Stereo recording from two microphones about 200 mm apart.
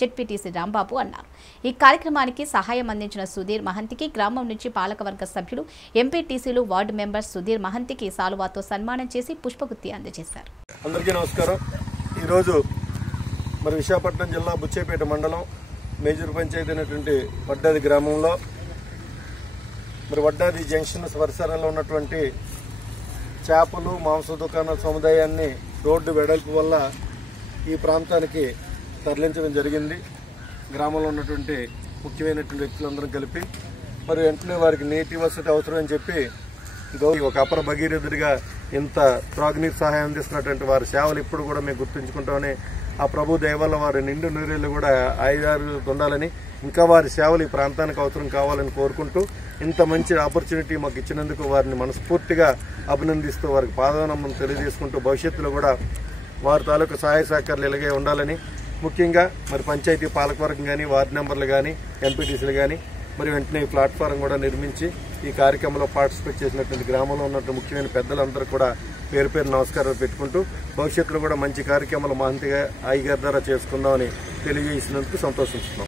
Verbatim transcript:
ZPTC Rambabu అన్నారు. ఈ కార్యక్రమానికి సహాయం అందించిన సుధీర్ మహంతికి గ్రామం నుంచి పాలకవర్గ సభ్యులు, ఎంపీటీసీలు, వార్డు మెంబర్ సుధీర్ మహంతికి సాలువాతో సన్మానం చేసి పుష్పగుత్తి అందజేశారు. అందరికీ నమస్కారం. ఈరోజు మరి విశాఖపట్నం జిల్లా బుచ్చేపేట మండలం మేజర్ పంచాయతీ అయినటువంటి వడ్డాది గ్రామంలో మరి వడ్డాది జంక్షన్ పరిసరాల్లో ఉన్నటువంటి చేపలు మాంస దుకాణ సముదాయాన్ని రోడ్డు వెడల్పు వల్ల ఈ ప్రాంతానికి తరలించడం జరిగింది. గ్రామంలో ఉన్నటువంటి ముఖ్యమైనటువంటి వ్యక్తులందరం కలిపి మరి వెంటనే వారికి నీటి వసతి అవసరం అని చెప్పి ఒక అపర భగీరథుడిగా ఇంత త్రాగునీరు సహాయం అందిస్తున్నటువంటి వారి సేవలు ఇప్పుడు కూడా మేము గుర్తుంచుకుంటామని, ఆ ప్రభు దయ వల్ల వారి నిండు నూరేళ్లు కూడా ఐదారు ఉండాలని, ఇంకా వారి సేవలు ఈ ప్రాంతానికి అవసరం కావాలని కోరుకుంటూ ఇంత మంచి ఆపర్చునిటీ మాకు ఇచ్చినందుకు వారిని మనస్ఫూర్తిగా అభినందిస్తూ వారికి పాదనమనం తెలియజేసుకుంటూ భవిష్యత్తులో కూడా వారి తాలూకు సహాయ సహకారాలు ఇలాగే ఉండాలని, ముఖ్యంగా మరి పంచాయతీ పాలకవర్గం కానీ, వార్డు మెంబర్లు కానీ, ఎంపీటీసీలు కానీ మరి వెంటనే ఈ ప్లాట్ఫారం కూడా నిర్మించి ఈ కార్యక్రమంలో పార్టిసిపేట్ చేసినటువంటి గ్రామంలో ఉన్నటువంటి ముఖ్యమైన పెద్దలందరూ కూడా పేరు పేరు నమస్కారాలు పెట్టుకుంటూ భవిష్యత్తులో కూడా మంచి కార్యక్రమాలు మహంతిగా అయ్యగారి ద్వారా చేసుకుందామని తెలియజేసినందుకు సంతోషిస్తున్నాం.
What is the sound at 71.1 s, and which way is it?
Speech, 5° right (ahead or behind).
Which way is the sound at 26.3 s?
55° right (ahead or behind).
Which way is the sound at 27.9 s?
55° right (ahead or behind).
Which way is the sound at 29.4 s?
20° right (ahead or behind).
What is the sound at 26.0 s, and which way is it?
Speech, 30° right (ahead or behind).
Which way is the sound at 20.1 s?
Centre (ahead or behind).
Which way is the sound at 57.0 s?
Centre (ahead or behind).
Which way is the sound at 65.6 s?
5° left (ahead or behind).